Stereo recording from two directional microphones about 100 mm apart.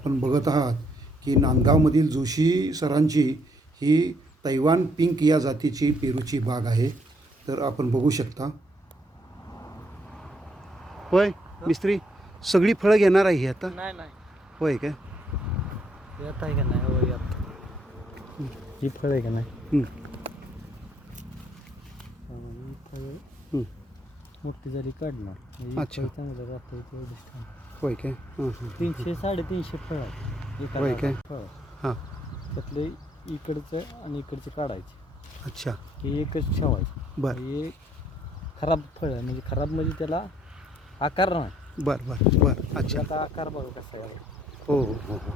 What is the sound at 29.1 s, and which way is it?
Speech, 90° left.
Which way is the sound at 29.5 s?
70° left (ahead or behind).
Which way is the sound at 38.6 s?
55° left (ahead or behind).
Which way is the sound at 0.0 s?
40° right (ahead or behind).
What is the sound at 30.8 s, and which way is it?
Speech, 10° left (ahead or behind).